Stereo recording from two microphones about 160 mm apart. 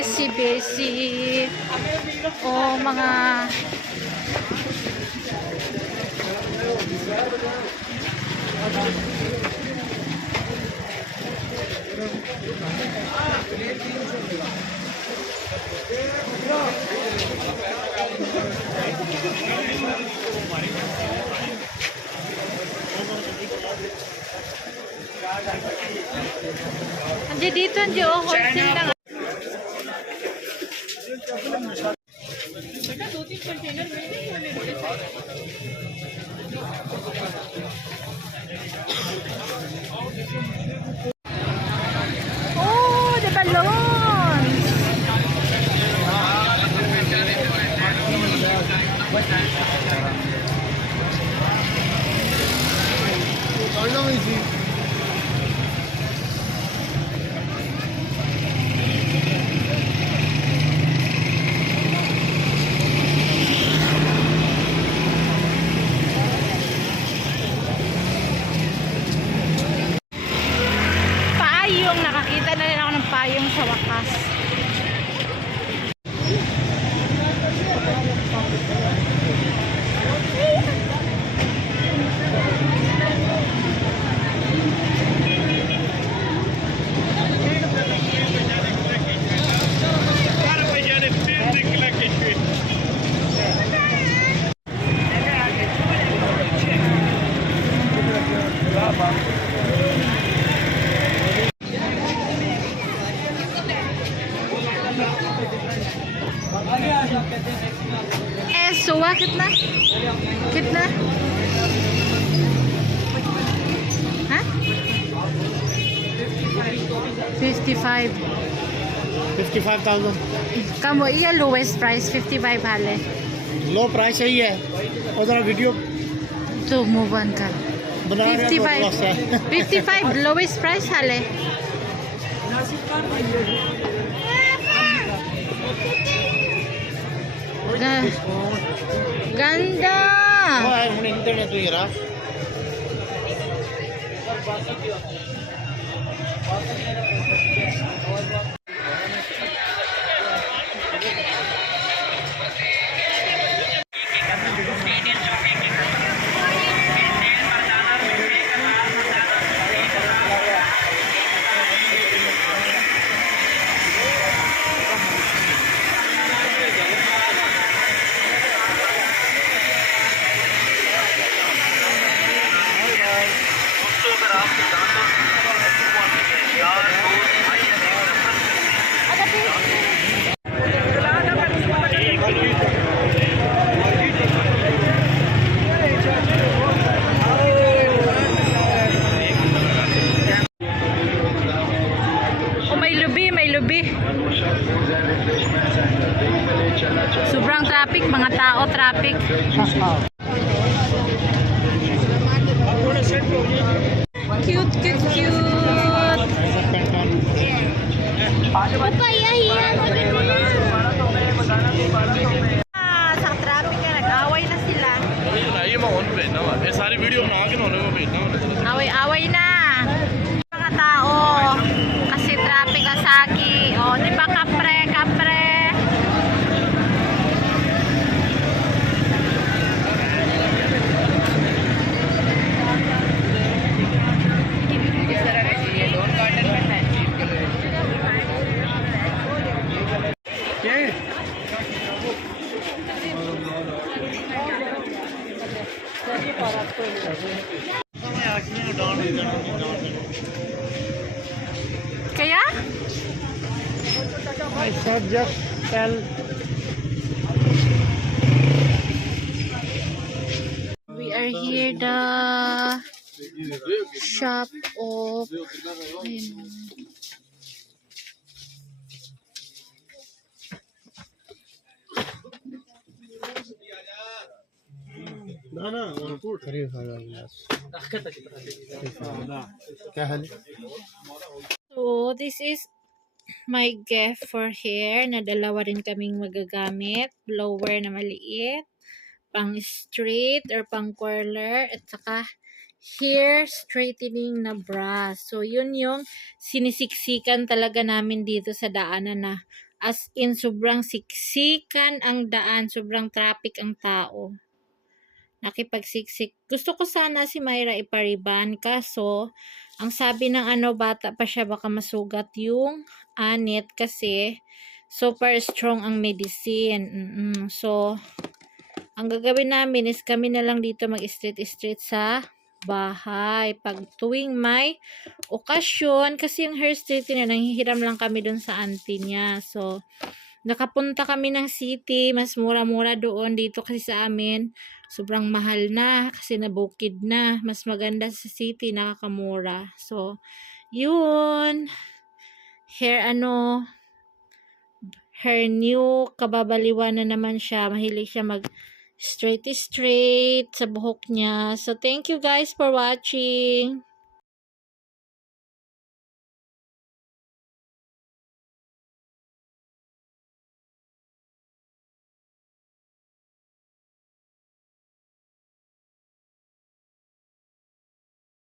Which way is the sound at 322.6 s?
30° right (ahead or behind).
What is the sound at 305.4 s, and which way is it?
Speech, 50° right (ahead or behind).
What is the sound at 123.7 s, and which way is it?
Speech, 50° right (ahead or behind).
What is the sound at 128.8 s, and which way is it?
Speech, 50° right (ahead or behind).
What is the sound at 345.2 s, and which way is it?
Speech, 45° right (ahead or behind).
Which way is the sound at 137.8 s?
5° left (ahead or behind).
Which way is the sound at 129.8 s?
5° left (ahead or behind).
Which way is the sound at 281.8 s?
40° right (ahead or behind).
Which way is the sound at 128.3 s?
15° right (ahead or behind).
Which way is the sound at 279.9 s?
60° left (ahead or behind).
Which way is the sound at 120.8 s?
20° right (ahead or behind).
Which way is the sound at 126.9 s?
20° right (ahead or behind).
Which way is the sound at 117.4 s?
15° right (ahead or behind).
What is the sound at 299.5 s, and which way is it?
A woman's voice, 30° right (ahead or behind).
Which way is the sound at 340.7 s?
40° right (ahead or behind).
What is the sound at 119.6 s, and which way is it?
Speech, 50° right (ahead or behind).